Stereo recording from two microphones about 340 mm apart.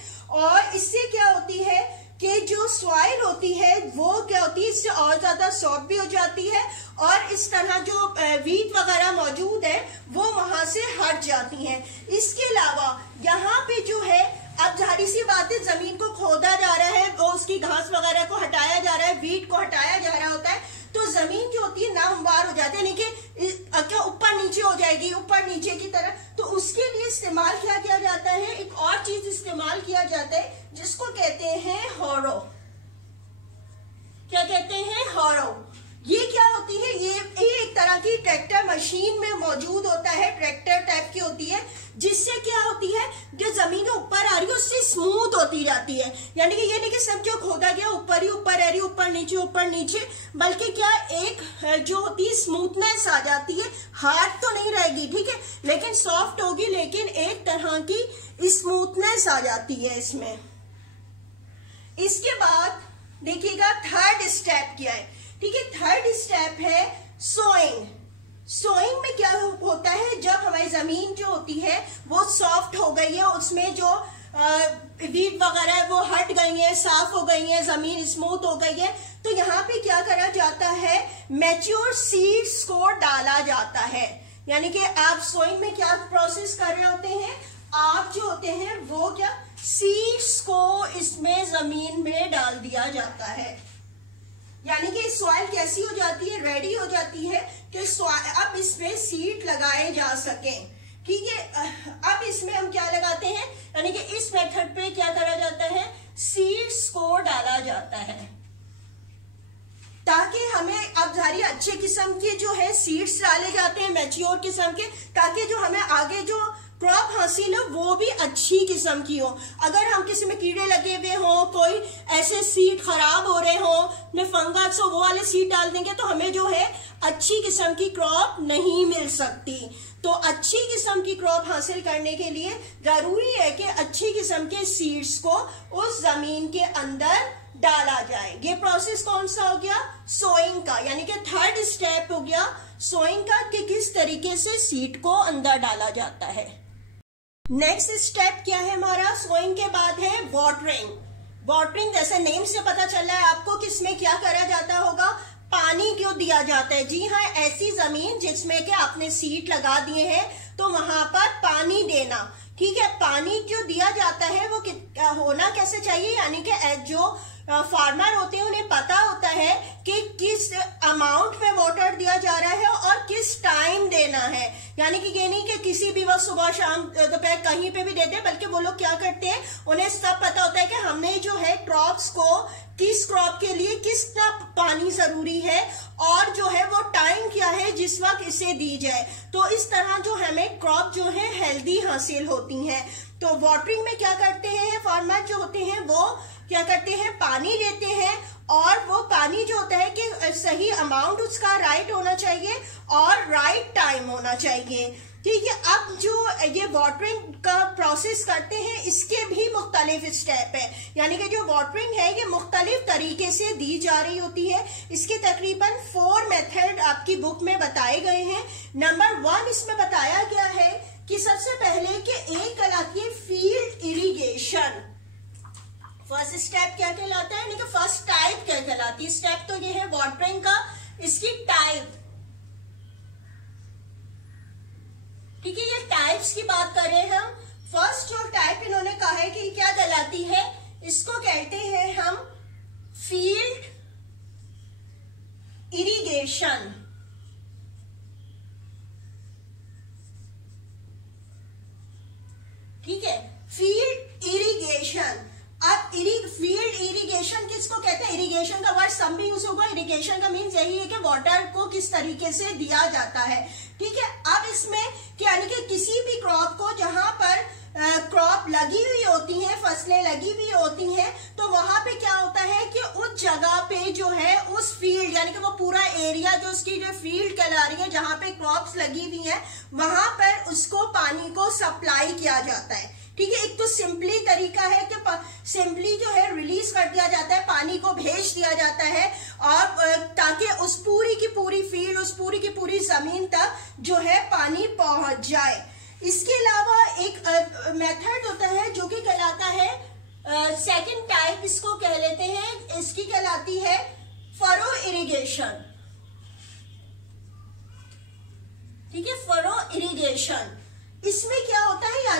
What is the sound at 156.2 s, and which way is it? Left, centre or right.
A woman's voice, right.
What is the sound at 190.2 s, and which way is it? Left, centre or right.
A woman's voice, right.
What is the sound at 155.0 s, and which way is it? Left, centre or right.
A child's voice, right.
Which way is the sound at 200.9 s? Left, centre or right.
Right.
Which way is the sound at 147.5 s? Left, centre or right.
Centre.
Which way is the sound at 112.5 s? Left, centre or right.
Right.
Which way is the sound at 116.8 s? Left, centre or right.
Right.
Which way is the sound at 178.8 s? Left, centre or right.
Right.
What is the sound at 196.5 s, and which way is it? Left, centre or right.
A woman's voice, right.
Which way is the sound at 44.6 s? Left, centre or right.
Centre.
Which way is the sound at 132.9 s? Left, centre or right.
Centre.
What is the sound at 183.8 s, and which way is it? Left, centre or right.
A woman's voice, right.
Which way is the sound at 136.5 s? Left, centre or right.
Right.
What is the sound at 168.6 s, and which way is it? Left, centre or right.
A woman's voice, right.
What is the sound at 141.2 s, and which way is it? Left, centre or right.
A woman's voice, centre.